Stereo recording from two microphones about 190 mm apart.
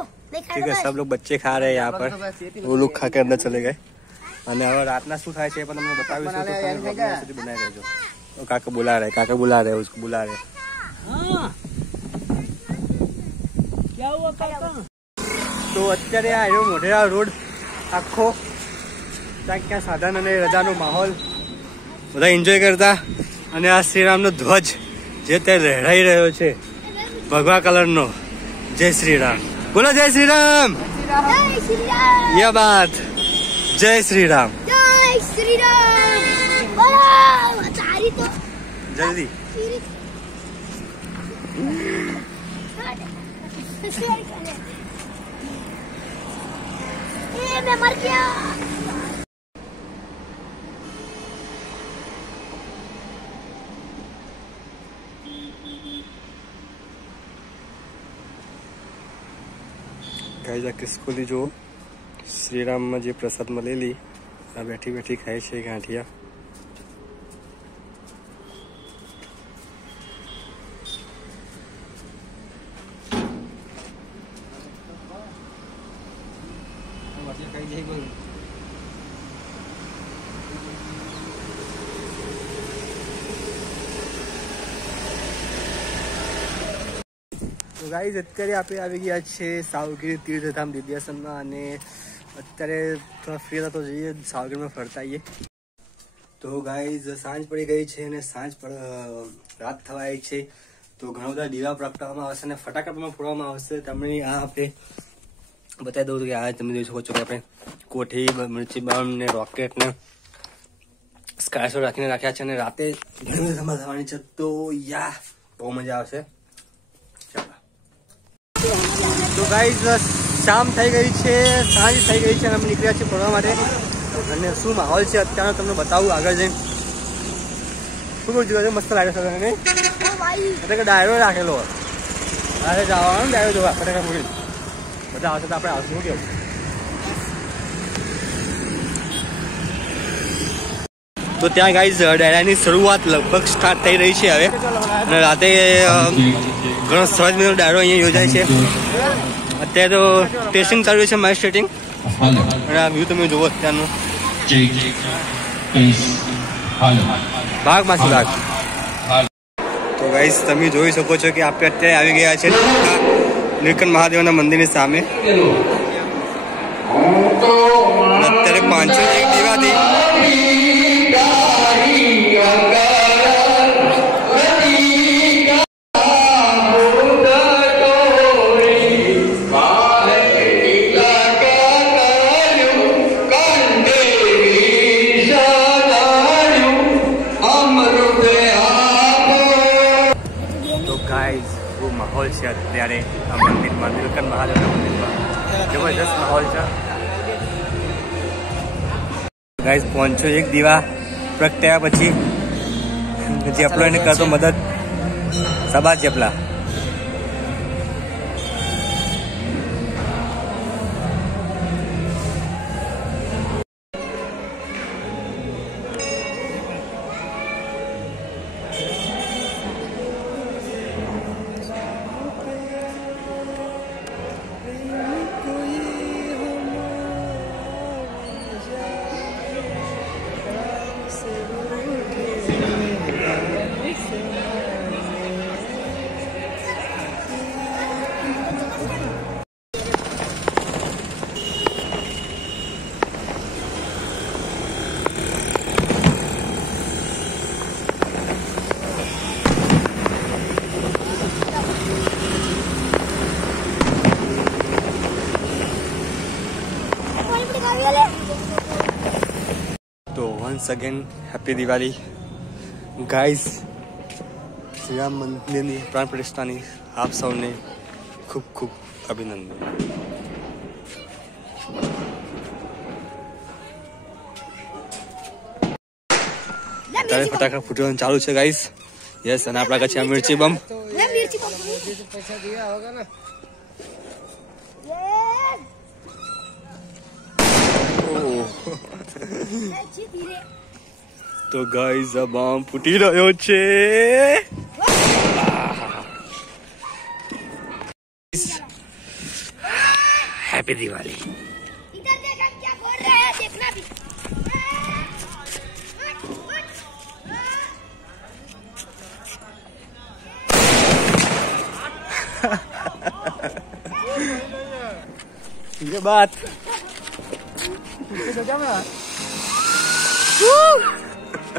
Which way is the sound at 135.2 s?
10° right (ahead or behind).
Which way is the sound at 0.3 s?
5° right (ahead or behind).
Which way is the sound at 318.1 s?
15° left (ahead or behind).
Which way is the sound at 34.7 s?
60° right (ahead or behind).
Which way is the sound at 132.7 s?
Centre (ahead or behind).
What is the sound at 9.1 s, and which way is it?
Speech, 25° right (ahead or behind).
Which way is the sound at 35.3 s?
40° right (ahead or behind).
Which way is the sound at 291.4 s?
5° left (ahead or behind).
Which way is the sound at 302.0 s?
50° left (ahead or behind).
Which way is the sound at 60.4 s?
10° left (ahead or behind).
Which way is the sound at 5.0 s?
Centre (ahead or behind).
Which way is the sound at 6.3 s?
15° right (ahead or behind).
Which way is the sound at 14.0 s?
45° right (ahead or behind).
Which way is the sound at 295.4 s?
Centre (ahead or behind).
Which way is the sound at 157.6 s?
10° left (ahead or behind).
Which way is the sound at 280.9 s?
45° left (ahead or behind).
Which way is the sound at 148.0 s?
15° left (ahead or behind).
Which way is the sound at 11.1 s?
60° right (ahead or behind).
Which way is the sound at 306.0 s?
65° left (ahead or behind).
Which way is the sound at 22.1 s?
Centre (ahead or behind).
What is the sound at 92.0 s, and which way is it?
Speech, centre (ahead or behind).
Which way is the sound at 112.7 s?
20° left (ahead or behind).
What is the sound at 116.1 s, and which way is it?
Speech, centre (ahead or behind).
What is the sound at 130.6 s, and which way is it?
Speech, 10° right (ahead or behind).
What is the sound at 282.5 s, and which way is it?
Speech, 50° right (ahead or behind).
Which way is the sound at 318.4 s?
35° left (ahead or behind).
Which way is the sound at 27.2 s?
5° left (ahead or behind).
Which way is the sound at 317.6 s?
20° left (ahead or behind).